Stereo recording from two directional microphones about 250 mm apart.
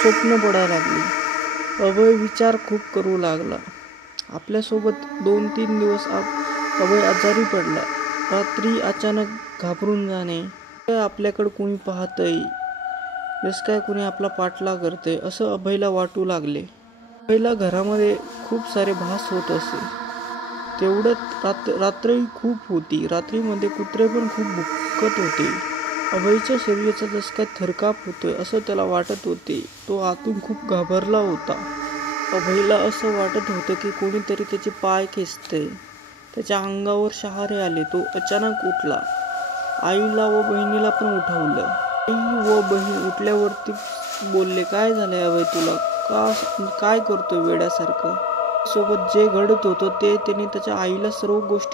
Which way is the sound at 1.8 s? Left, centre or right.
Centre.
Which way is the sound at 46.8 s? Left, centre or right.
Centre.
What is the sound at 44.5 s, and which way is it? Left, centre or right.
Speech, centre.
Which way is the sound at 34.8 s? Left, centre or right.
Centre.